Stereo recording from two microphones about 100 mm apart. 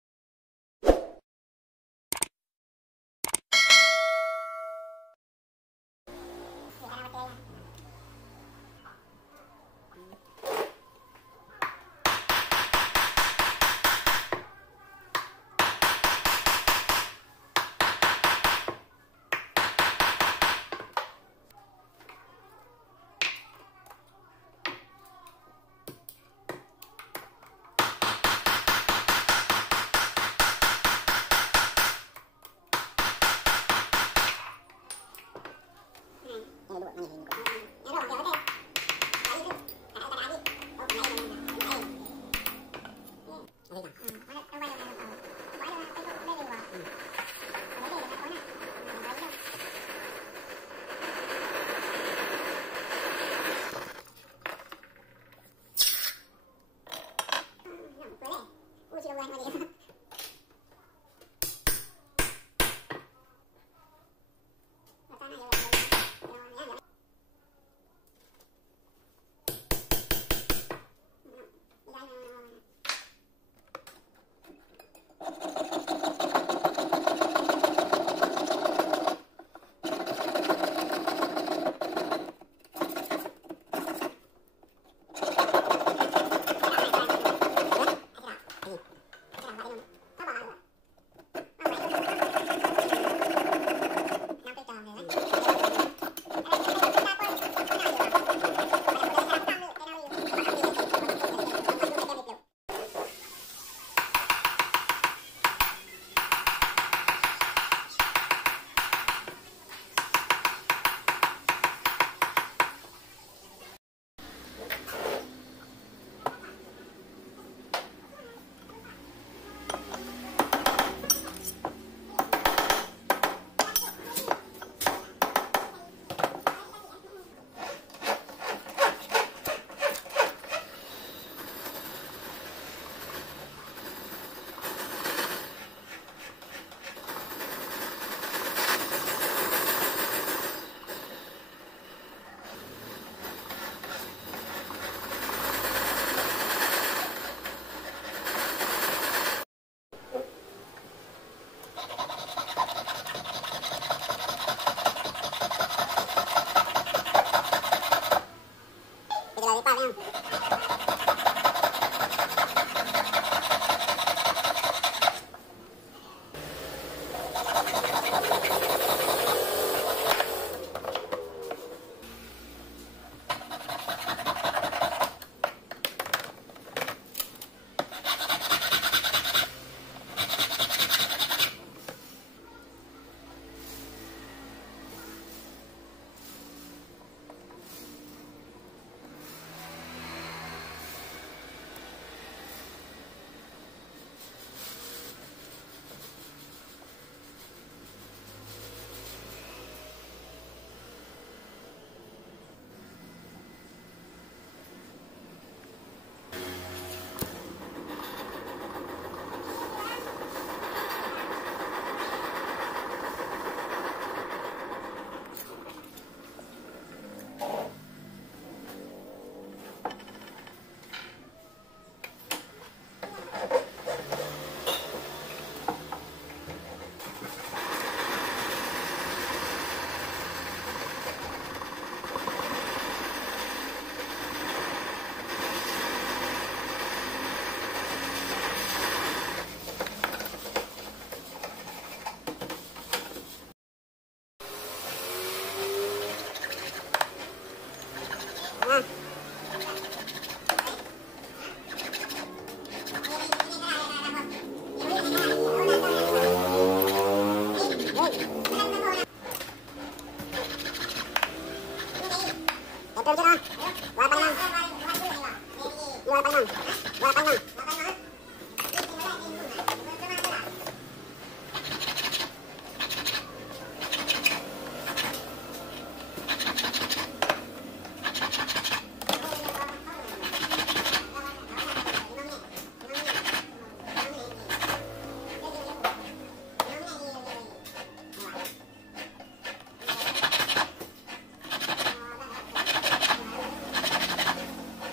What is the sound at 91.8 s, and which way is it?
Sewing machine, 20° right (ahead or behind).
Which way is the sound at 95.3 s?
30° right (ahead or behind).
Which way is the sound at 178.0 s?
60° right (ahead or behind).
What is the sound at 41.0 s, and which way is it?
Music, 10° right (ahead or behind).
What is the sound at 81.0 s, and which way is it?
Vehicle, 10° left (ahead or behind).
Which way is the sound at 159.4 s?
55° left (ahead or behind).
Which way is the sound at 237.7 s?
5° right (ahead or behind).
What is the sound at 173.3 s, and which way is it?
Pant, 5° right (ahead or behind).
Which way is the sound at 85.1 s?
60° right (ahead or behind).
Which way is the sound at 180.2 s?
60° right (ahead or behind).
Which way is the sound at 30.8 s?
5° right (ahead or behind).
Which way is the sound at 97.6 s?
Centre (ahead or behind).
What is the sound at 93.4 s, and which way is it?
Vehicle, 15° right (ahead or behind).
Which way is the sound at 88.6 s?
35° left (ahead or behind).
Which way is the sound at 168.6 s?
10° right (ahead or behind).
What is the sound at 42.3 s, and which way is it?
Computer keyboard, 10° right (ahead or behind).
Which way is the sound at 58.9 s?
60° left (ahead or behind).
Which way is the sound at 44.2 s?
15° right (ahead or behind).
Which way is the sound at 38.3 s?
10° right (ahead or behind).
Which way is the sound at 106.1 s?
10° right (ahead or behind).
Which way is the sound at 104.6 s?
10° right (ahead or behind).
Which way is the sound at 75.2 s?
40° right (ahead or behind).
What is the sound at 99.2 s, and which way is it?
Laughter, centre (ahead or behind).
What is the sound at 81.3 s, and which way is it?
Engine, 10° left (ahead or behind).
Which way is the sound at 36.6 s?
40° right (ahead or behind).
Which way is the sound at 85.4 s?
40° right (ahead or behind).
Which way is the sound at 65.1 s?
55° left (ahead or behind).